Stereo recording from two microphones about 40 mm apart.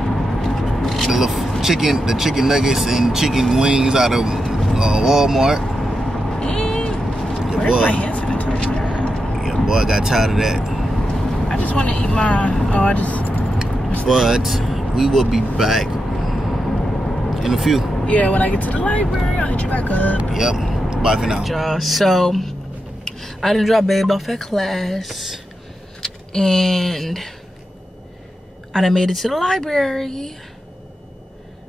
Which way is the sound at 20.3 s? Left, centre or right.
Centre.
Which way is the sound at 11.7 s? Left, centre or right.
Left.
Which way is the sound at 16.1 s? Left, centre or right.
Centre.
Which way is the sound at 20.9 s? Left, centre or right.
Centre.